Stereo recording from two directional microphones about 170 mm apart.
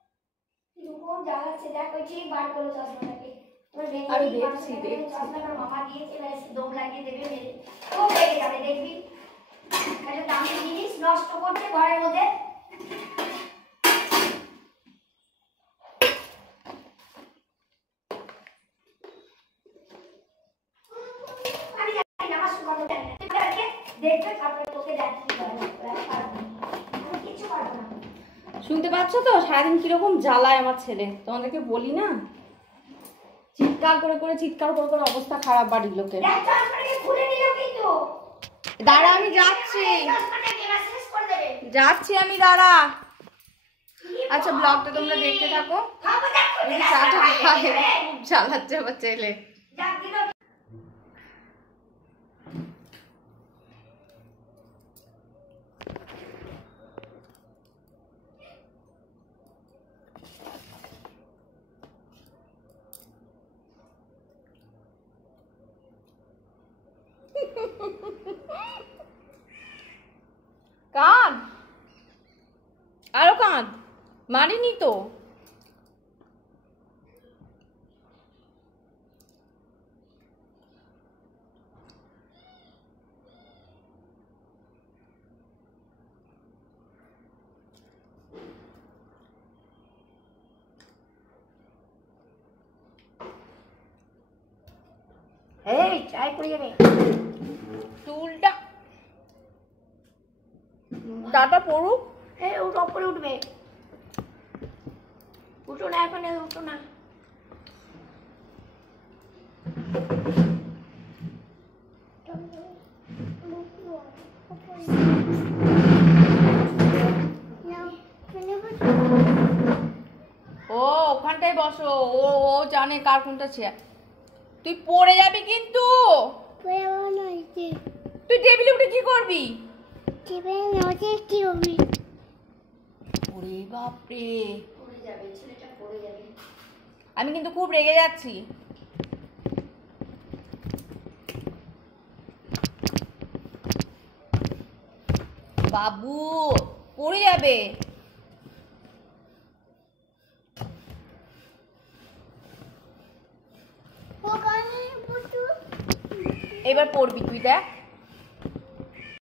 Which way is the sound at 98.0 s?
10° right (ahead or behind).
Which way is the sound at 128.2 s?
15° right (ahead or behind).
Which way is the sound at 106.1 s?
15° right (ahead or behind).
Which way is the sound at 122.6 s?
30° left (ahead or behind).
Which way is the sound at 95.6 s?
15° right (ahead or behind).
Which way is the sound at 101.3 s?
15° right (ahead or behind).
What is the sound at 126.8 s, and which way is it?
Child singing, 35° right (ahead or behind).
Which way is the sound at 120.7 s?
10° right (ahead or behind).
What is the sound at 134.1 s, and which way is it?
A woman's voice, 15° right (ahead or behind).